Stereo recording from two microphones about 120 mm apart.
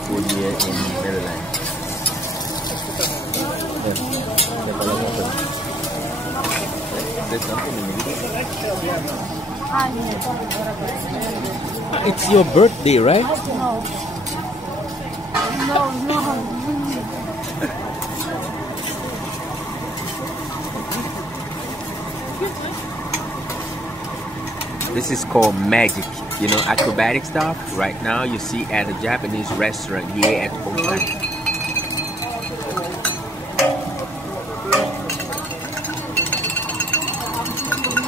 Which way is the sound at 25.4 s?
5° left (ahead or behind).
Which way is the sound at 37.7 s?
15° left (ahead or behind).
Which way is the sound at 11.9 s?
60° left (ahead or behind).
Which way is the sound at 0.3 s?
5° left (ahead or behind).